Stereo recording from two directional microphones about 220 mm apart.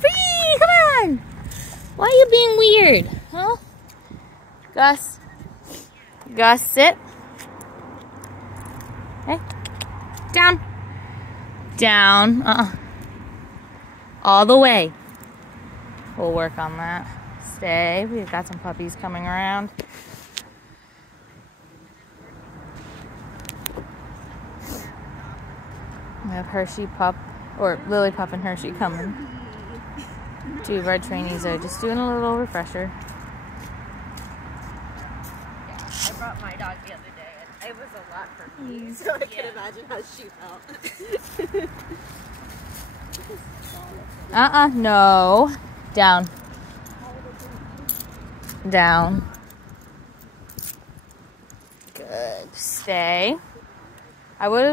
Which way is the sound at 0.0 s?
10° left (ahead or behind).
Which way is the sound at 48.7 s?
15° left (ahead or behind).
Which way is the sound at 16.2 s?
10° left (ahead or behind).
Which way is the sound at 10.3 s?
10° left (ahead or behind).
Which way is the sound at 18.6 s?
10° left (ahead or behind).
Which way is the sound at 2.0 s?
20° left (ahead or behind).